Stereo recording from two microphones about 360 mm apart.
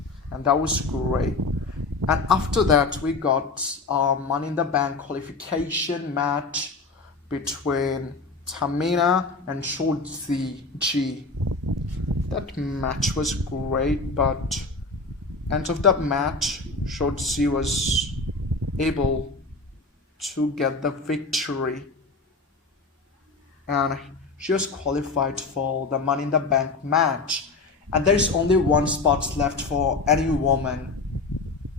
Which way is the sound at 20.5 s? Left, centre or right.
Centre.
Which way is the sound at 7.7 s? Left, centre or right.
Centre.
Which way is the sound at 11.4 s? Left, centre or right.
Right.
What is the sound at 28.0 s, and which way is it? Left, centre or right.
A man's voice, centre.